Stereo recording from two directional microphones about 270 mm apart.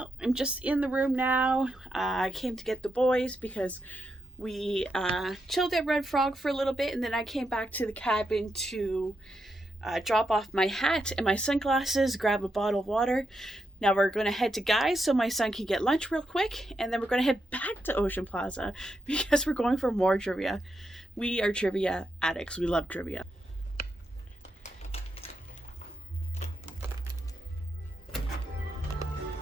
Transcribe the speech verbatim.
I'm just in the room now. Uh, I came to get the boys because we uh, chilled at Red Frog for a little bit, and then I came back to the cabin to uh, drop off my hat and my sunglasses, grab a bottle of water. Now we're going to head to Guy's so my son can get lunch real quick, and then we're going to head back to Ocean Plaza because we're going for more trivia. We are trivia addicts. We love trivia.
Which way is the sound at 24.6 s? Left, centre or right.
Left.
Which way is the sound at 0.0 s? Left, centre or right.
Centre.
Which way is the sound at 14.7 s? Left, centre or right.
Centre.